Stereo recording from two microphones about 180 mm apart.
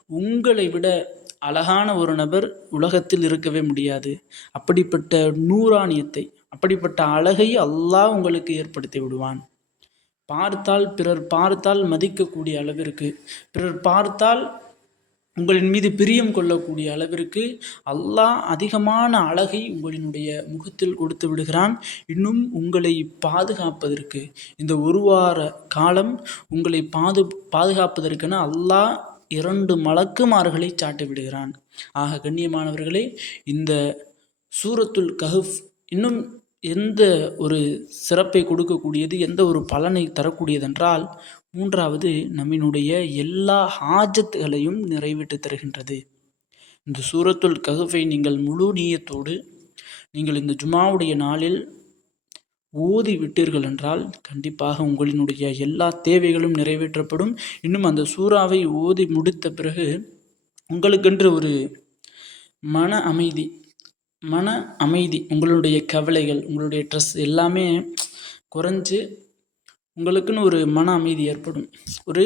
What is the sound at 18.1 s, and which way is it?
Speech, 40° left (ahead or behind).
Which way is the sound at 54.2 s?
40° left (ahead or behind).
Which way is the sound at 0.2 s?
50° left (ahead or behind).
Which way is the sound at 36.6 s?
40° left (ahead or behind).